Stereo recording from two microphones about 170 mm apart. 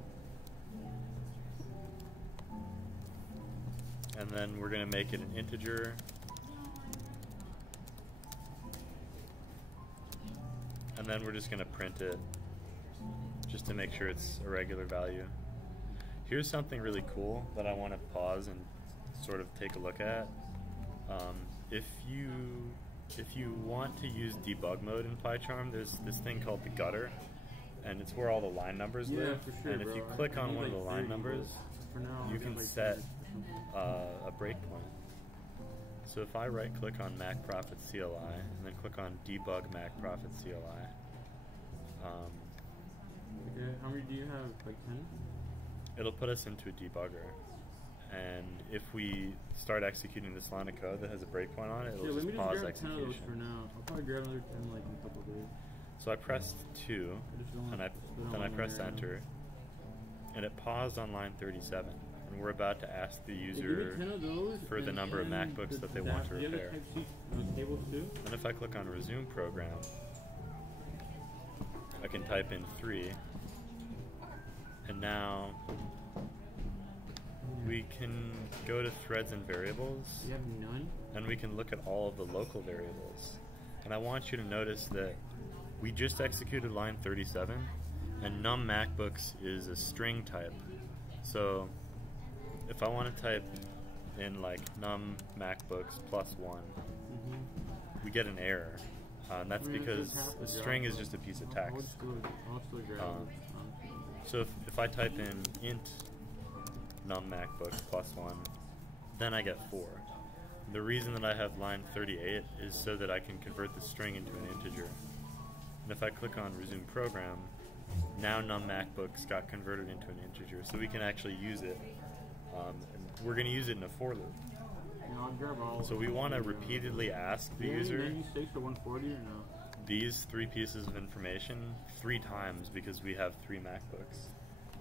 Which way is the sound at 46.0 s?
10° left (ahead or behind).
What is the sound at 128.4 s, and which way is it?
Speech, 10° right (ahead or behind).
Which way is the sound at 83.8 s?
5° left (ahead or behind).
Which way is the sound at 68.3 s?
5° left (ahead or behind).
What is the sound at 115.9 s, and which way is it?
Speech, 10° left (ahead or behind).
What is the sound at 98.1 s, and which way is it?
Speech, 10° left (ahead or behind).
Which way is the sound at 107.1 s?
10° left (ahead or behind).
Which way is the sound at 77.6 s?
5° left (ahead or behind).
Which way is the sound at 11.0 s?
5° left (ahead or behind).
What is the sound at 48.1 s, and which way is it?
Speech, 10° left (ahead or behind).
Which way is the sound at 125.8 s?
10° left (ahead or behind).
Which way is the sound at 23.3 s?
10° left (ahead or behind).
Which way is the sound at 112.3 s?
10° left (ahead or behind).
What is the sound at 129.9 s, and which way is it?
Speech, 5° left (ahead or behind).